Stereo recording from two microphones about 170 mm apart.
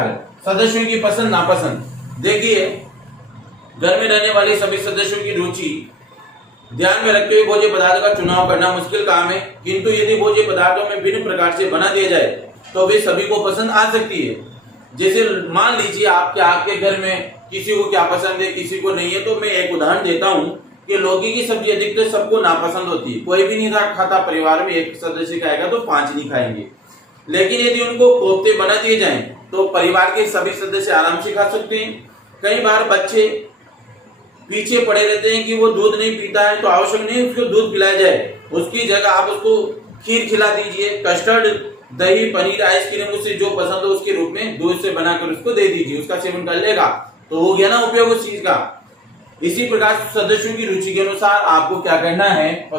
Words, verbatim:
सदस्यों की पसंद नापसंद। देखिए, घर में रहने वाले सभी सदस्यों की रुचि ध्यान में रखते हुए भोज्य पदार्थ का चुनाव करना मुश्किल काम है, किंतु यदि भोज्य पदार्थों में विभिन्न प्रकार से बना दिया जाए तो वे सभी को पसंद आ सकती है। जैसे मान लीजिए आपके आपके घर में किसी को क्या पसंद है, किसी को नहीं है, तो मैं एक उदाहरण देता हूँ कि लौकी की सब्जी अधिकतर सबको नापसंद होती है, कोई भी नहीं खाता परिवार में, एक सदस्य खाएगा तो पांच नहीं खाएंगे। लेकिन यदि उनको कोफ्ते बना दिए जाएं तो परिवार के सभी सदस्य आराम से खा सकते हैं। कई बार बच्चे पीछे पड़े रहते हैं कि वो दूध नहीं पीता है, तो आवश्यक नहीं उसको दूध पिलाया जाए, उसकी जगह आप उसको खीर खिला दीजिए, कस्टर्ड, दही, पनीर, आइसक्रीम, उससे जो पसंद हो उसके रूप में दूध से बनाकर उसको दे दीजिए, उसका सेवन कर लेगा, तो हो गया ना उपयोग उस चीज का। इसी प्रकार सदस्यों की रुचि के अनुसार आपको क्या करना है।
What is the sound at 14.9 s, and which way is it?
Speech, 25° right (ahead or behind).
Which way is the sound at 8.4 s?
25° right (ahead or behind).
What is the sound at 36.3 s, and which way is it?
Speech, 20° right (ahead or behind).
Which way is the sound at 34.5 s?
25° right (ahead or behind).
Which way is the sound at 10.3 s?
25° right (ahead or behind).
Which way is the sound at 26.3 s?
20° right (ahead or behind).